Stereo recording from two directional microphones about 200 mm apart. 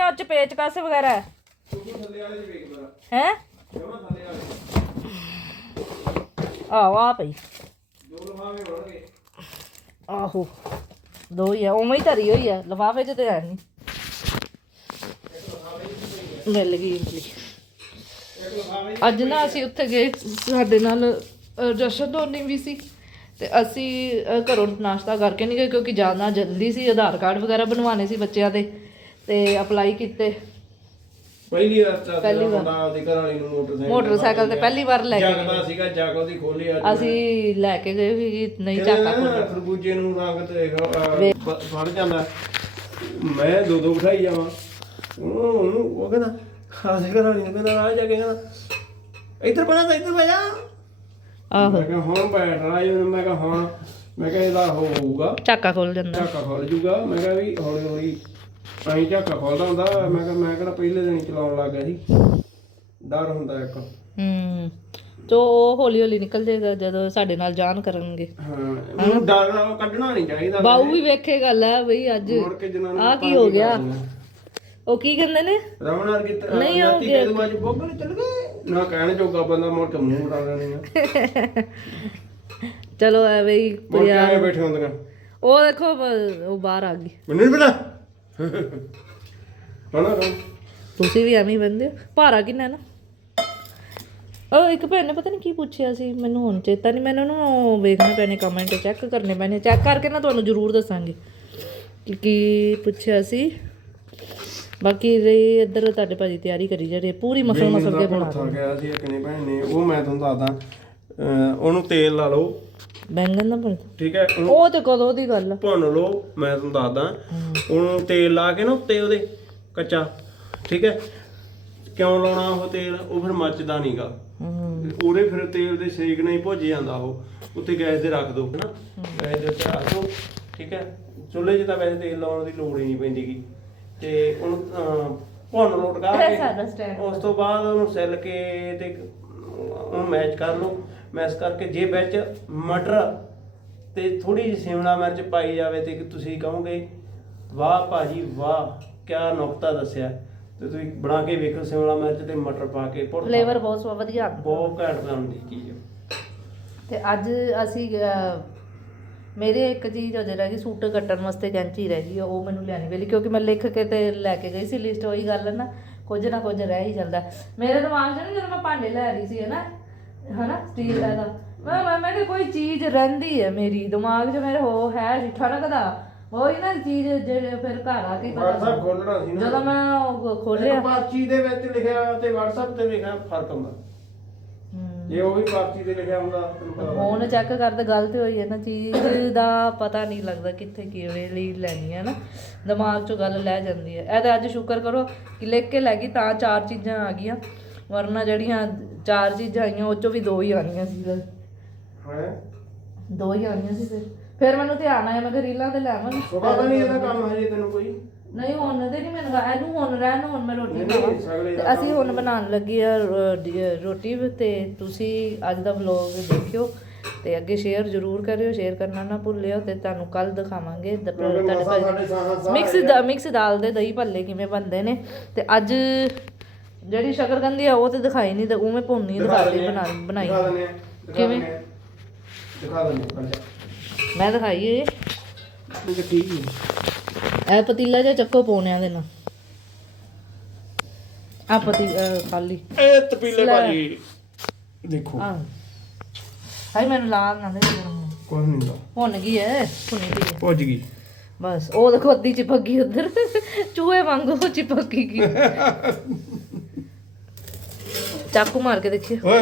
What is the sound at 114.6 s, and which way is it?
A woman's voice, 25° right (ahead or behind).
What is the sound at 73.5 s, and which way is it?
Speech, 20° left (ahead or behind).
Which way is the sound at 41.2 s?
10° right (ahead or behind).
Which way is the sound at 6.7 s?
10° left (ahead or behind).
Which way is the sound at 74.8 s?
25° right (ahead or behind).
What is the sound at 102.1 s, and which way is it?
Speech, 90° right.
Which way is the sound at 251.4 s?
10° left (ahead or behind).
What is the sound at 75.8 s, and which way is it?
Speech, 5° right (ahead or behind).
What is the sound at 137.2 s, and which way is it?
A man's voice, 5° right (ahead or behind).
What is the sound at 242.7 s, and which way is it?
Speech, 40° left (ahead or behind).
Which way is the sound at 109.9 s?
5° left (ahead or behind).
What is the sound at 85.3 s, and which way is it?
Speech, 50° right (ahead or behind).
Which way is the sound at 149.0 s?
5° right (ahead or behind).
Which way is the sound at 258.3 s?
5° left (ahead or behind).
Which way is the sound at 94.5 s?
35° right (ahead or behind).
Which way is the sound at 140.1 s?
5° right (ahead or behind).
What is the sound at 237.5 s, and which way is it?
A woman's voice, 30° right (ahead or behind).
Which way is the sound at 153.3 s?
10° left (ahead or behind).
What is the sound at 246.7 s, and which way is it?
Speech, 10° left (ahead or behind).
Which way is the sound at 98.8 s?
25° right (ahead or behind).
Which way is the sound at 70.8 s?
35° left (ahead or behind).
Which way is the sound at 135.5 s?
Centre (ahead or behind).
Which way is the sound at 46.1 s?
10° right (ahead or behind).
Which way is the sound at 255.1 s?
50° left (ahead or behind).